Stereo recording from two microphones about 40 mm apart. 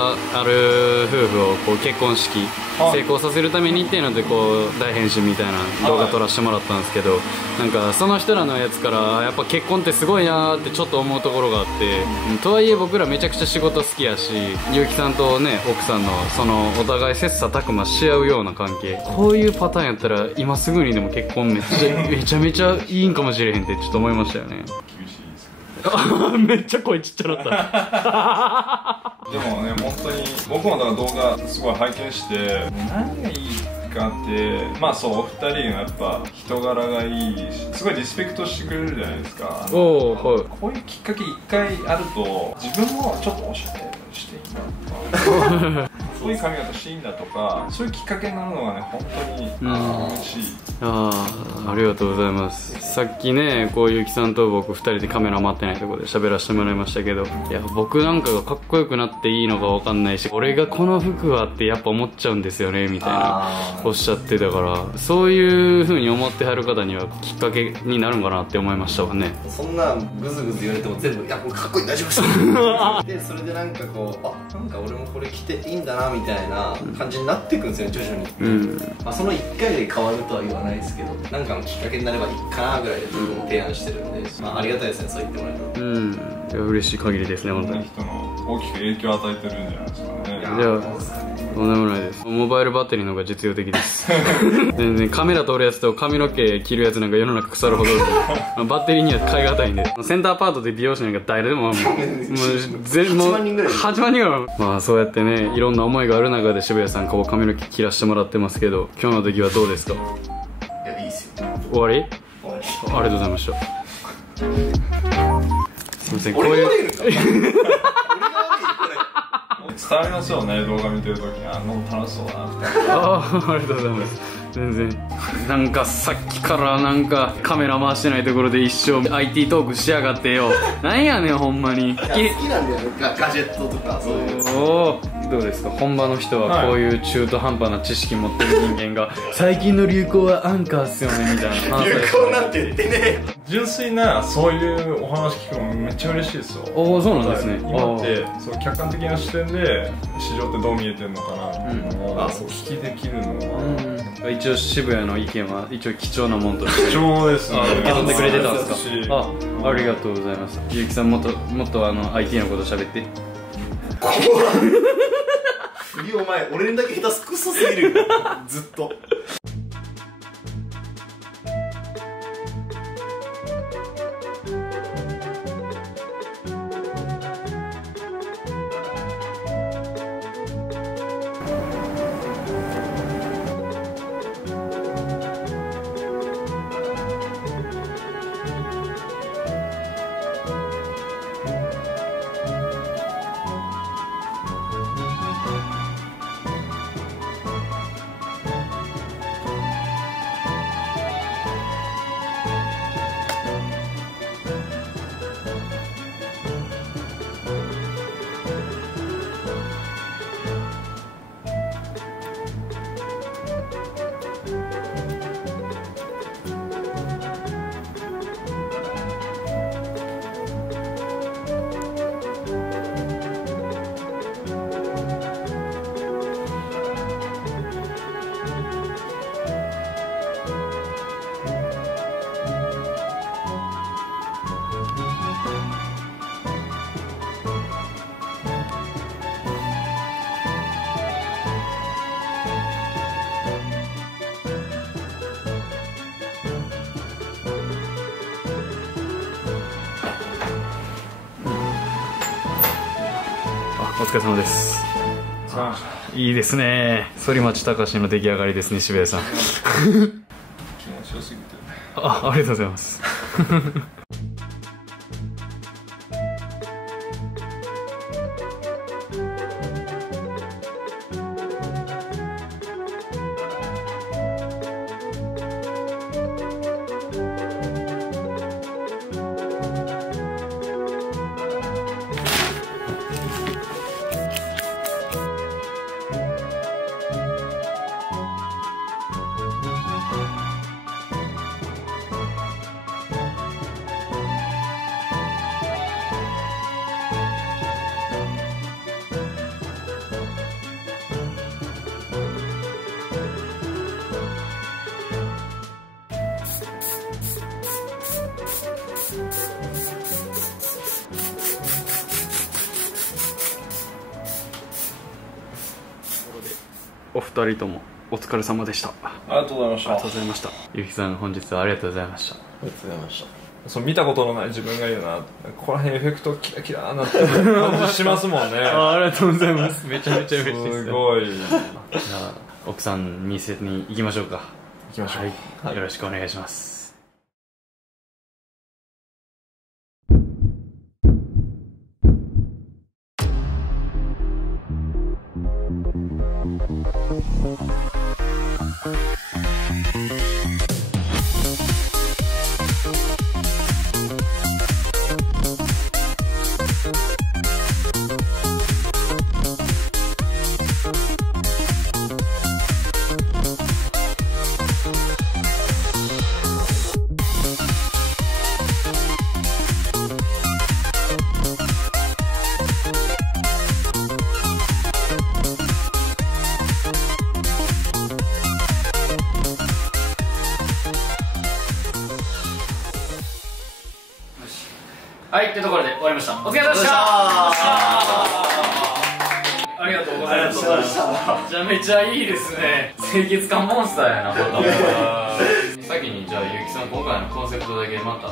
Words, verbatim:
ある夫婦をこう結婚式成功させるためにっていうのでこう大変身みたいな動画撮らせてもらったんですけど、なんかその人らのやつからやっぱ結婚ってすごいなーってちょっと思うところがあって、とはいえ僕らめちゃくちゃ仕事好きやし、結城さんとね奥さんのそのお互い切磋琢磨し合うような関係、こういうパターンやったら今すぐにでも結婚めっちゃめちゃめちゃいいんかもしれへんってちょっと思いましたよね。めっちゃ声ちっちゃなったでもね、本当に僕もだから動画すごい拝見して、何がいいかって、まあそうお二人のやっぱ人柄がいいし、すごいリスペクトしてくれるじゃないですか。おー、はい、こういうきっかけ一回あると自分もちょっとおしゃれしていいんだとかそういう髪型していいんだとか、そういうきっかけになるのがね本当に嬉しい。ああ、ありがとうございます。さっきねこう結城さんと僕ふたりでカメラ回ってないところで喋らせてもらいましたけど、いや僕なんかがかっこよくなっていいのかわかんないし、俺がこの服はってやっぱ思っちゃうんですよねみたいなおっしゃってたから、そういう風に思ってはる方にはきっかけになるんかなって思いましたわね。そんなグズグズ言われても全部「いやこれかっこいい大丈夫です」でそれでなんかこう、あなんか俺もこれ着ていいんだなみたいな感じになっていくんですよね、徐々に。うん、まあそのいっかいで変わるとは言わないですけど、なんかのきっかけになればいいかなぐらいで自分も提案してるんで、まあありがたいですね、そう言ってもらえると。うん、いや嬉しい限りですね、本当に。人の大きく影響を与えてるんじゃないですかね。いやとんでもないです。モバイルバッテリーの方が実用的です全然カメラ撮るやつと髪の毛切るやつなんか世の中腐るほどバッテリーには買い難いんで、センターパートで美容師なんか誰でももう全もうはちまんにんぐらいはちまんにんぐらい。まあそうやってねいろんな思いがある中で渋谷さんこう髪の毛切らしてもらってますけど、今日の時はどうですか？いやいいっすよ。終わり？終わり。ありがとうございました。すみません、こういう伝わりますよね、動画見てるときに。あの楽しそうだなって。ああ、ありがとうございます。全然なんかさっきからなんかカメラ回してないところで一生 アイティー トークしやがってよ。なんやねんほんまに。好きなんだよね、ガジェットとかそういう。おお、どうですか、本場の人はこういう中途半端な知識持ってる人間が最近の流行はアンカーっすよねみたいな。流行なんて言ってね。純粋なそういうお話聞くのめっちゃ嬉しいですよ。おお、そうなんですね。今ってそう客観的な視点で市場ってどう見えてるのかなっていうのを聞きできるのは、一応渋谷の意見は一応貴重なもんとして貴重ですね。受け取ってくれてたんですか？あ、ありがとうございます。結城さんもっともっとあの アイティー のこと喋って。次お前俺にだけ下手くそすぎるよずっと。 お疲れ様です。いいですね。反町隆史の出来上がりですね、渋谷さん。気持ちよすぎて。あ、ありがとうございます。お二人ともお疲れ様でした。ありがとうございました。ありがとうございました。ゆきさん、本日はありがとうございました。ありがとうございました。そう見たことのない自分がいるな。ここら辺エフェクトキラキラなって感じしますもんね。あ, ありがとうございます。めちゃめちゃ嬉しいです。すごい。じゃあ奥さん店に行きましょうか。行きましょう。はい、よろしくお願いします。はい、というところで終わりました。お疲れ様でした。ありがとうございました。めちゃめちゃいいですね。清潔感モンスターやな、先にじゃあゆうきさん、今回のコンセプトだけまた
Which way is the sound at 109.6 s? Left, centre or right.
Centre.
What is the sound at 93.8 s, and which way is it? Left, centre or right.
A woman's voice, left.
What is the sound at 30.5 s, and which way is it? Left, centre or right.
Speech, centre.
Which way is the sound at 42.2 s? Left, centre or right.
Centre.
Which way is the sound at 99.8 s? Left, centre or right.
Centre.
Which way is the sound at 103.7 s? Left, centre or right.
Centre.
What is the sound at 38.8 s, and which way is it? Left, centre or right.
Speech, centre.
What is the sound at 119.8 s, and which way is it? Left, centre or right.
Speech, centre.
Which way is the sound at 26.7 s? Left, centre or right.
Left.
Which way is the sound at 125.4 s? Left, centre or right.
Centre.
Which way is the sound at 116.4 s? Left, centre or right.
Centre.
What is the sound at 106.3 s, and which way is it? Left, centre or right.
Speech, left.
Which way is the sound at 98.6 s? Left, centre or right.
Left.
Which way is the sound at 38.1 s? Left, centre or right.
Centre.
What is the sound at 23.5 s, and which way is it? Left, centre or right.
Speech, centre.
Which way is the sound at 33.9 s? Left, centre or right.
Centre.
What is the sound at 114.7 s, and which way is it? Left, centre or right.
Speech, centre.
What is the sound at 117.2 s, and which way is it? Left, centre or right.
Laughter, left.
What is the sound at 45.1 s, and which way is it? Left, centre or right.
Speech, centre.